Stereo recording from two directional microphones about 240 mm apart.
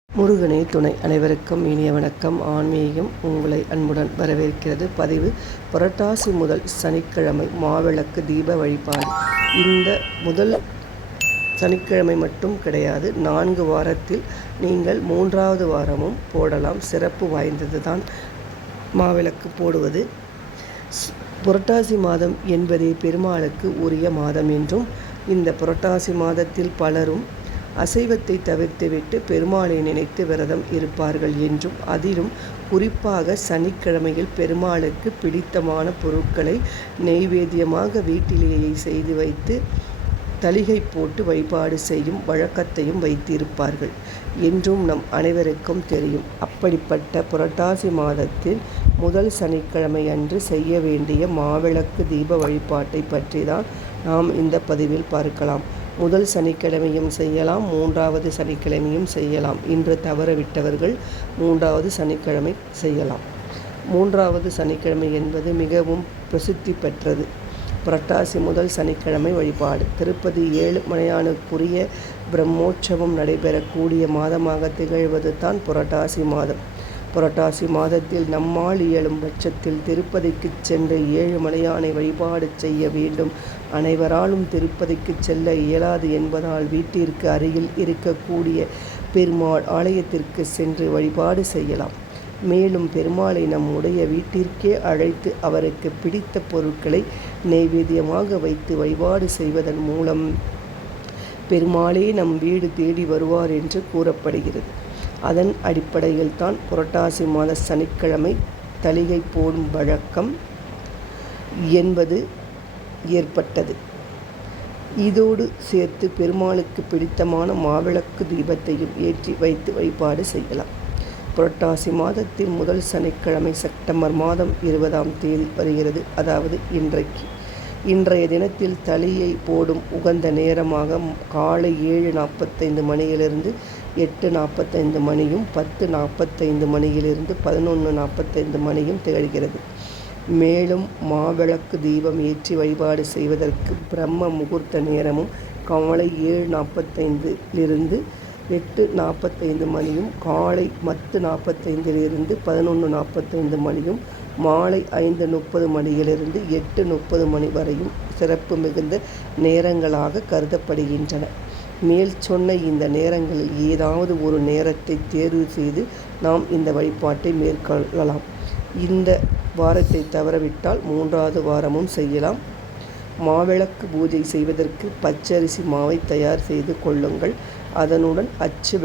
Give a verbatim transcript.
முருகனே துணை. அனைவருக்கும் இனிய வணக்கம். ஆன்மீகம் உங்களை அன்புடன் வரவேற்கிறது. பதிவு புரட்டாசி முதல் சனிக்கிழமை மாவிளக்கு தீப வழிபாடு. இந்த முதல் சனிக்கிழமை மட்டும் கிடையாது, நான்கு வாரத்தில் நீங்கள் மூன்றாவது வாரமும் போடலாம். சிறப்பு வாய்ந்தது தான் மாவிளக்கு போடுவது. புரட்டாசி மாதம் என்பதே பெருமாளுக்கு உரிய மாதம் என்றும், இந்த புரட்டாசி மாதத்தில் பலரும் அசைவத்தை தவிர்த்துவிட்டு பெருமாளை நினைத்து விரதம் இருப்பார்கள் என்றும், அதிலும் குறிப்பாக சனிக்கிழமையில் பெருமாளுக்கு பிடித்தமான பொருட்களை நெய்வேத்தியமாக வீட்டிலேயே செய்து வைத்து தளிகை போட்டு வழிபாடு செய்யும் வழக்கத்தையும் வைத்திருப்பார்கள் என்றும் நம் அனைவருக்கும் தெரியும். அப்படிப்பட்ட புரட்டாசி மாதத்தில் முதல் சனிக்கிழமை அன்று செய்ய வேண்டிய மாவிளக்கு தீப வழிபாட்டை பற்றி தான் நாம் இந்த பதிவில் பார்க்கலாம். முதல் சனிக்கிழமையும் செய்யலாம், மூன்றாவது சனிக்கிழமையும் செய்யலாம். இன்று தவறவிட்டவர்கள் மூன்றாவது சனிக்கிழமை செய்யலாம். மூன்றாவது சனிக்கிழமை என்பது மிகவும் பிரசித்தி பெற்றது. புரட்டாசி முதல் சனிக்கிழமை வழிபாடு. திருப்பதி ஏழுமலையானுக்குரிய பிரம்மோற்சவம் நடைபெறக்கூடிய மாதமாக திகழ்வது தான் புரட்டாசி மாதம். புரட்டாசி மாதத்தில் நம்மால் இயலும் பட்சத்தில் திருப்பதிக்கு சென்று ஏழுமலையானை வழிபாடு செய்ய வேண்டும். அனைவராலும் திருப்பதிக்கு செல்ல இயலாது என்பதால் வீட்டிற்கு அருகில் இருக்கக்கூடிய பெருமாள் ஆலயத்திற்கு சென்று வழிபாடு செய்யலாம். மேலும் பெருமாளை நம்முடைய வீட்டிற்கே அழைத்து அவருக்கு பிடித்த பொருட்களை நெய்வேத்தியமாக வைத்து வழிபாடு செய்வதன் மூலம் பெருமாளே நம் வீடு தேடி வருவார் என்று கூறப்படுகிறது. அதன் அடிப்படையில் தான் புரட்டாசி மாத சனிக்கிழமை தளிகை போடும் வழக்கம் என்பது ஏற்பட்டது. இதோடு சேர்த்து பெருமாளுக்கு பிடித்தமான மாவிளக்கு தீபத்தையும் ஏற்றி வைத்து வழிபாடு செய்யலாம். புரட்டாசி மாதத்தின் முதல் சனிக்கிழமை செப்டம்பர் மாதம் இருபதாம் தேதி வருகிறது, அதாவது இன்றைக்கு. இன்றைய தினத்தில் தளியை போடும் உகந்த நேரமாக காலை ஏழு நாற்பத்தைந்து மணியிலிருந்து எட்டு நாற்பத்தைந்து மணியும் பத்து நாற்பத்தைந்து மணியிலிருந்து பதினொன்று நாற்பத்தைந்து மணியும் திகழ்கிறது. மேலும் மாவிளக்கு தீபம் ஏற்றி வழிபாடு செய்வதற்கு பிரம்ம முகூர்த்த நேரமும் காலை ஏழு நாற்பத்தைந்திலிருந்து எட்டு நாற்பத்தைந்து மணியும், காலை பத்து நாற்பத்தைந்திலிருந்து பதினொன்று நாற்பத்தைந்து மணியும், மாலை ஐந்து முப்பது மணியிலிருந்து எட்டு முப்பது மணி வரையும் சிறப்பு மிகுந்த நேரங்களாக கருதப்படுகின்றன. மேல் சொன்ன இந்த நேரங்களில் ஏதாவது ஒரு நேரத்தை தேர்வு செய்து நாம் இந்த வழிபாட்டை மேற்கொள்ளலாம். இந்த வாரத்தை தவறவிட்டால் மூன்றாவது வாரமும் செய்யலாம். மாவிளக்கு பூஜை செய்வதற்கு பச்சரிசி மாவை தயார் செய்து கொள்ளுங்கள். அதனுடன் அச்சு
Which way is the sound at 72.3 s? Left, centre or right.
Centre.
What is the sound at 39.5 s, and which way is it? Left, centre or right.
Speech, centre.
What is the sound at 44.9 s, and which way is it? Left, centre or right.
Speech, centre.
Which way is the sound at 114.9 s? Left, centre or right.
Centre.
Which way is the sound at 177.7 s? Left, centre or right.
Centre.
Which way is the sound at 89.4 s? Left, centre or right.
Centre.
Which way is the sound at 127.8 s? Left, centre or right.
Centre.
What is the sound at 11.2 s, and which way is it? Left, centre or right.
Chime, centre.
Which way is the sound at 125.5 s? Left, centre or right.
Centre.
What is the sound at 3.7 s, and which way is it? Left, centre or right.
Speech, centre.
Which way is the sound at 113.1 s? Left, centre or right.
Centre.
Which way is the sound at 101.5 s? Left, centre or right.
Centre.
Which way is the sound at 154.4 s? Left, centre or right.
Centre.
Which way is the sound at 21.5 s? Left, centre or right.
Centre.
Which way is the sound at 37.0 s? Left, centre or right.
Centre.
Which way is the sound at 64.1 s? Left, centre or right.
Centre.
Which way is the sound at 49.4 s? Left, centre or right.
Centre.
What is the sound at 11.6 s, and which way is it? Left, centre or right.
Speech, centre.